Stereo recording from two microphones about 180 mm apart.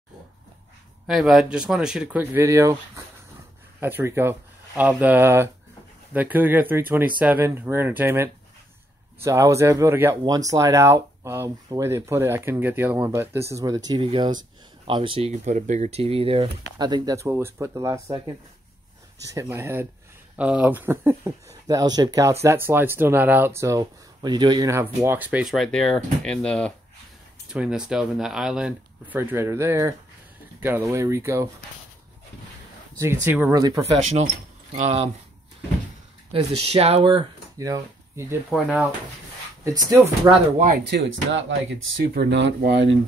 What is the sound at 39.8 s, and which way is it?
Speech, 20° right (ahead or behind).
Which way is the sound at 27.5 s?
5° right (ahead or behind).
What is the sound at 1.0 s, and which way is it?
Speech, 5° right (ahead or behind).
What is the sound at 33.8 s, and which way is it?
Speech, 35° right (ahead or behind).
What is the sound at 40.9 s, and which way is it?
Speech, 65° right (ahead or behind).